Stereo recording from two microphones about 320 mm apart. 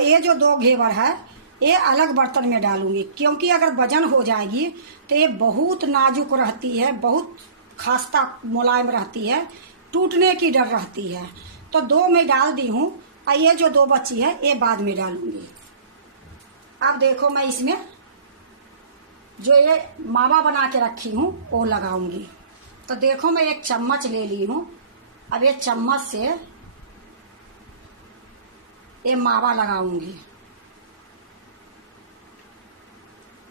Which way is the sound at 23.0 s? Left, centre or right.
Right.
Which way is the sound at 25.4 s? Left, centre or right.
Right.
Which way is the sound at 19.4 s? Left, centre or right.
Right.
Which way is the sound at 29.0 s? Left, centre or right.
Right.